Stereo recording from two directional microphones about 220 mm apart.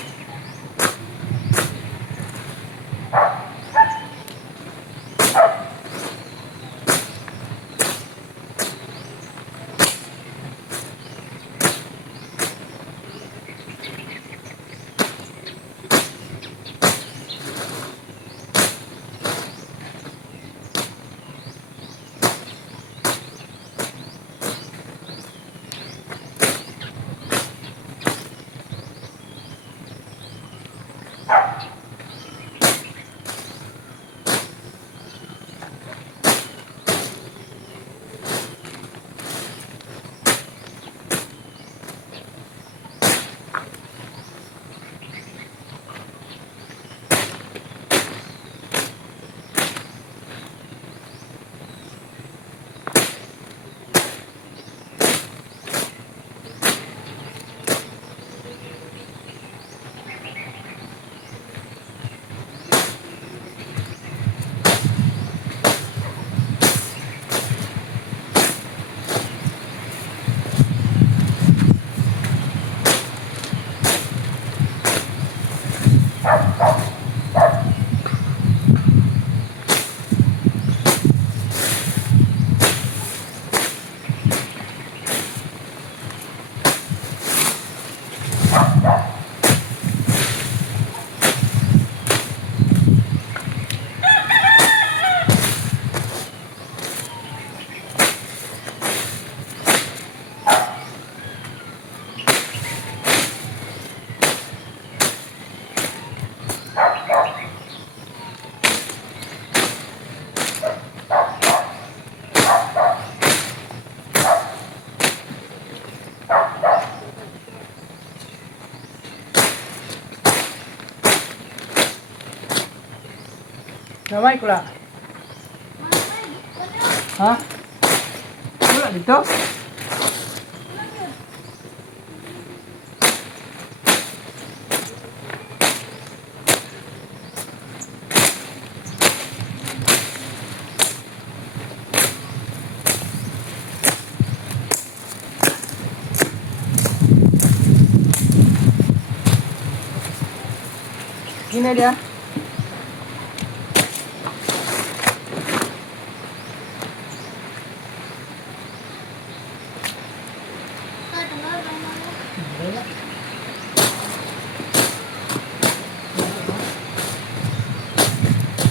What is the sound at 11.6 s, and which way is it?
Arrow, 15° left (ahead or behind).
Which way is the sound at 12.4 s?
10° left (ahead or behind).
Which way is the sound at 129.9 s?
20° left (ahead or behind).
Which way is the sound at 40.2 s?
15° left (ahead or behind).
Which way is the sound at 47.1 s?
10° left (ahead or behind).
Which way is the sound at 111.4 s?
Centre (ahead or behind).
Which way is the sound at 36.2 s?
15° left (ahead or behind).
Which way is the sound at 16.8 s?
15° left (ahead or behind).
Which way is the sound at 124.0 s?
10° left (ahead or behind).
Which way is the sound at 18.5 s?
20° left (ahead or behind).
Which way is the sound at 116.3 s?
10° left (ahead or behind).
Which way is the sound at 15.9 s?
15° left (ahead or behind).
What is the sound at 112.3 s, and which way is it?
Dog, centre (ahead or behind).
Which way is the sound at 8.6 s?
10° left (ahead or behind).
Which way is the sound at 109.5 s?
Centre (ahead or behind).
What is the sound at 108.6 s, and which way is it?
Whip, centre (ahead or behind).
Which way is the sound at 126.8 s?
15° left (ahead or behind).